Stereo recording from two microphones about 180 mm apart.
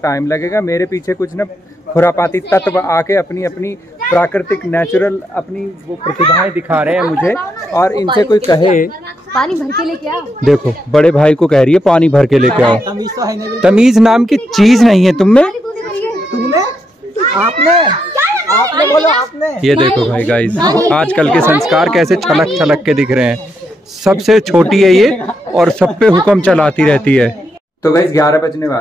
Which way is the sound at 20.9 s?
5° left (ahead or behind).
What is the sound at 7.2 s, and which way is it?
Speech, 15° left (ahead or behind).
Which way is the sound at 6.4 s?
10° right (ahead or behind).